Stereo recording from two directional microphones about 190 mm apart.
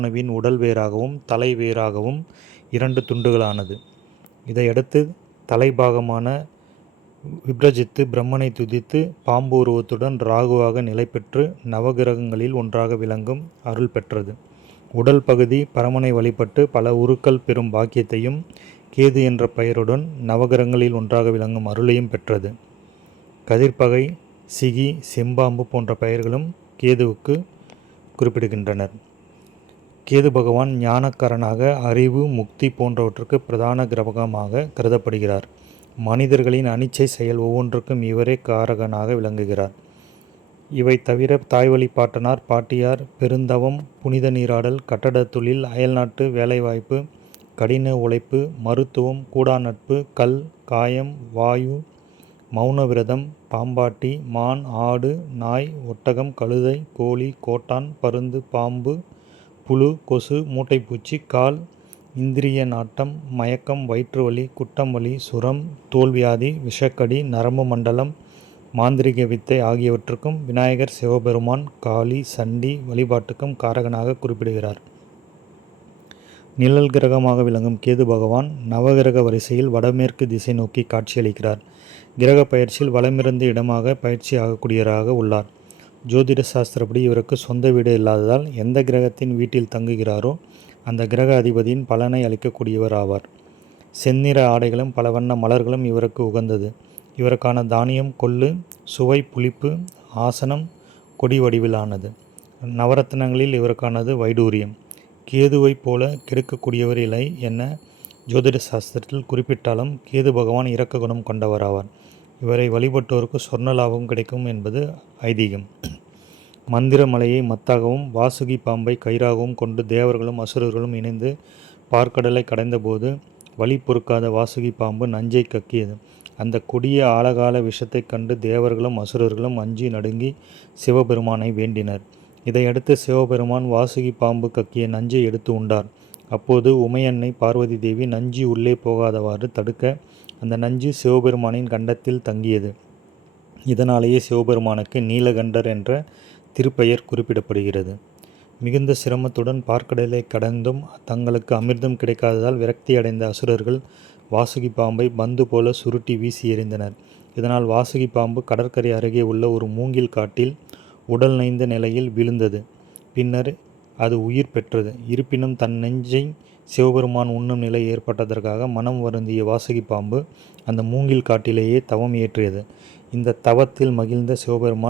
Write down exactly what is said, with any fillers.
Win உடல் வேறாகவும் தலை வேறாகவும் இரண்டு துண்டுகளானது. இதையடுத்து தலைபாகமான விப்ரஜித்து பிரம்மனை துதித்து பாம்பு உருவத்துடன் ராகுவாக நிலை பெற்று நவகிரகங்களில் ஒன்றாக விளங்கும் அருள் பெற்றது. உடல் பகுதி பரமனை வழிபட்டு பல உருக்கள் பெறும் பாக்கியத்தையும் கேது என்ற பெயருடன் நவகிரகங்களில் ஒன்றாக விளங்கும் அருளையும் பெற்றது. கதிர்பகை, சிகி, செம்பாம்பு போன்ற பெயர்களும் கேதுவுக்கு குறிப்பிடுகின்றனர். கேது பகவான் ஞானக்காரனாக அறிவு, முக்தி போன்றவற்றுக்கு பிரதான கிரகமாக கருதப்படுகிறார். மனிதர்களின் அனிச்சை செயல் ஒவ்வொன்றுக்கும் இவரே காரகனாக விளங்குகிறார். இவை தவிர தாய்வழி பாட்டனார், பாட்டியார், பெருந்தவம், புனித நீராடல், கட்டட தொழில், அயல்நாட்டு வேலைவாய்ப்பு, கடின உழைப்பு, மருத்துவம், கூடா நட்பு, கல், காயம், வாயு, மௌன விரதம், பாம்பாட்டி, மான், ஆடு, நாய், ஒட்டகம், கழுதை, கோழி, கோட்டான், பருந்து, பாம்பு, புழு, கொசு, மூட்டைப்பூச்சி, கால், இந்திரிய நாட்டம், மயக்கம், வயிற்று வலி, குட்டம் வலி, சுரம், தோல்வியாதி, விஷக்கடி, நரம்பு மண்டலம், மாந்திரிக வித்தை ஆகியவற்றுக்கும் விநாயகர், சிவபெருமான், காளி, சண்டி வழிபாட்டுக்கும் காரகனாக குறிப்பிடுகிறார். நிழல் கிரகமாக விளங்கும் கேது பகவான் நவகிரக வரிசையில் வடமேற்கு திசை நோக்கி காட்சியளிக்கிறார். கிரக பயிற்சியில் வலமிருந்து இடமாக பயிற்சி ஆகக்கூடியவராக உள்ளார். ஜோதிட சாஸ்திரப்படி இவருக்கு சொந்த வீடு இல்லாததால் எந்த கிரகத்தின் வீட்டில் தங்குகிறாரோ அந்த கிரக அதிபதியின் பலனை அளிக்கக்கூடியவர் ஆவார். செந்நிற ஆடைகளும் பல வண்ண மலர்களும் இவருக்கு உகந்தது. இவருக்கான தானியம் கொள்ளு, சுவை, புளிப்பு, ஆசனம் கொடி வடிவிலானது. நவரத்னங்களில் இவருக்கானது வைடூரியம். கேதுவை போல கெடுக்கக்கூடியவர் இல்லை என ஜோதிட சாஸ்திரத்தில் குறிப்பிட்டாலும் கேது பகவான் இரக்க குணம் கொண்டவராவார். இவரை வழிபட்டோருக்கு சொர்ண லாபம் கிடைக்கும் என்பது ஐதீகம். மந்திர மலையை மத்தாகவும் வாசுகி பாம்பை கயிறாகவும் கொண்டு தேவர்களும் அசுரர்களும் இணைந்து பார்க்கடலை கடைந்தபோது வழி பொறுக்காத வாசுகி பாம்பு நஞ்சை கக்கியது. அந்த கொடிய ஆழகால விஷத்தை கண்டு தேவர்களும் அசுரர்களும் அஞ்சி நடுங்கி சிவபெருமானை வேண்டினர். இதையடுத்து சிவபெருமான் வாசுகி பாம்பு கக்கிய நஞ்சை எடுத்து உண்டார். அப்போது உமையன்னை பார்வதி தேவி நஞ்சு உள்ளே போகாதவாறு தடுக்க அந்த நஞ்சு சிவபெருமானின் கண்டத்தில் தங்கியது. இதனாலேயே சிவபெருமானுக்கு நீலகண்டர் என்ற திருப்பெயர் குறிப்பிடப்படுகிறது. மிகுந்த சிரமத்துடன் பார்க்கடலை கடந்தும் தங்களுக்கு அமிர்தம் கிடைக்காததால் விரக்தி அடைந்த அசுரர்கள் வாசுகி பாம்பை பந்து போல சுருட்டி வீசி எறிந்தனர். இதனால் வாசுகி பாம்பு கடற்கரை அருகே உள்ள ஒரு மூங்கில் காட்டில் உடல் நைந்த நிலையில் விழுந்தது. பின்னர் அது உயிர் பெற்றது. இருப்பினும் தன் நெஞ்சை சிவபெருமான் உண்ணும் நிலை ஏற்பட்டதற்காக மனம் வருந்திய வாசுகி பாம்பு அந்த மூங்கில் காட்டிலேயே தவம் இயற்றியது. இந்த தவத்தில் மகிழ்ந்த சிவபெருமான்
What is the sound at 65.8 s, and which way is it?
Speech, 30° right (ahead or behind).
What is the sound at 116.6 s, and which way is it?
A man's voice, 35° right (ahead or behind).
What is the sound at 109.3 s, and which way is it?
A man's voice, 30° right (ahead or behind).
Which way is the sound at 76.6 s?
35° right (ahead or behind).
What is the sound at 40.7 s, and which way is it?
Speech, 35° right (ahead or behind).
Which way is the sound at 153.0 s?
30° right (ahead or behind).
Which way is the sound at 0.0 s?
35° right (ahead or behind).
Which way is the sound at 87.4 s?
35° right (ahead or behind).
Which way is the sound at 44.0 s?
35° right (ahead or behind).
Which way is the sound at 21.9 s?
35° right (ahead or behind).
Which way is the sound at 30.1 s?
30° right (ahead or behind).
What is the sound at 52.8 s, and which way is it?
Speech, 35° right (ahead or behind).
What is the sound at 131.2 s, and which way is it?
A man's voice, 30° right (ahead or behind).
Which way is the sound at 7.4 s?
35° right (ahead or behind).